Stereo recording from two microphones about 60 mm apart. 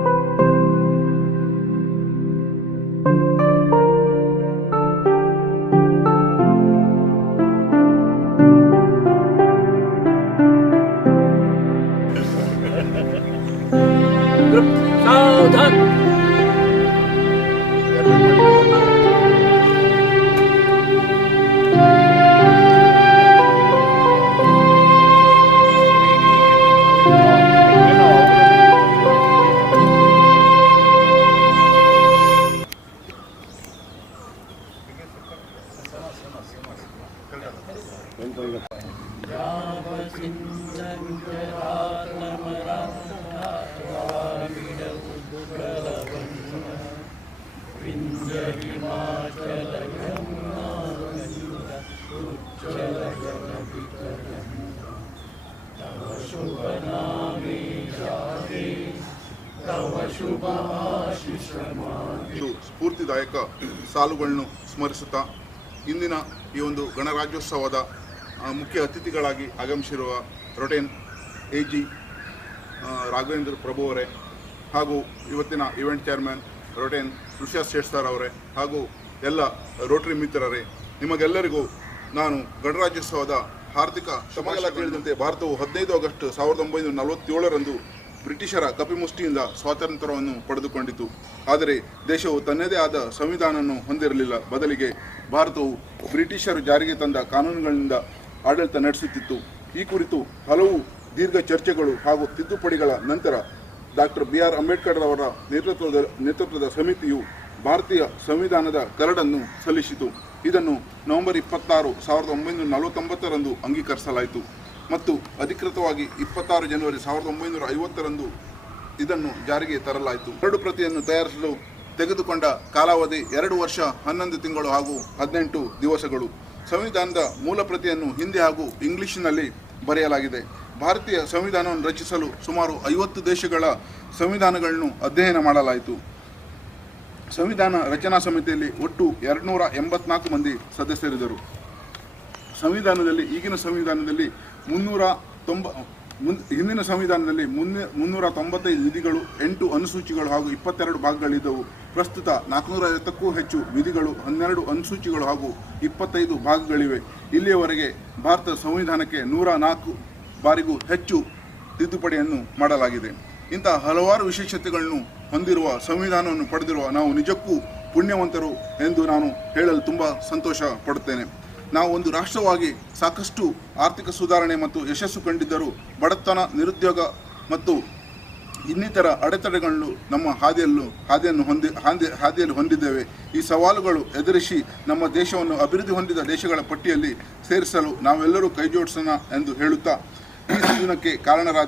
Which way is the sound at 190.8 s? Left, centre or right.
Centre.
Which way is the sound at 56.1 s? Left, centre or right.
Centre.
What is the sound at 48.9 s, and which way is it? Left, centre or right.
Mantra, centre.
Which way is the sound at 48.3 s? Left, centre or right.
Centre.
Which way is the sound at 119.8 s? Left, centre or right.
Centre.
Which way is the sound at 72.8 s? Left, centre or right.
Left.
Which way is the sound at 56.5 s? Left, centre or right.
Centre.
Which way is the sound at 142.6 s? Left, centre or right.
Left.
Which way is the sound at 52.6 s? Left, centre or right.
Centre.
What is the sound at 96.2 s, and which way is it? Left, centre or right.
A man's voice, left.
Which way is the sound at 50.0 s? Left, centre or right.
Centre.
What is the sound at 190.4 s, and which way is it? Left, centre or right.
Speech, centre.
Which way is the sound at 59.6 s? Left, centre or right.
Centre.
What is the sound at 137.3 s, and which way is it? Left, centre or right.
A man's voice, centre.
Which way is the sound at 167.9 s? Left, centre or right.
Centre.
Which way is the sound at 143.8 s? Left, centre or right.
Left.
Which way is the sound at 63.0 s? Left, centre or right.
Centre.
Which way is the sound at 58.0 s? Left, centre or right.
Centre.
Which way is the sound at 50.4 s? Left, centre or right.
Centre.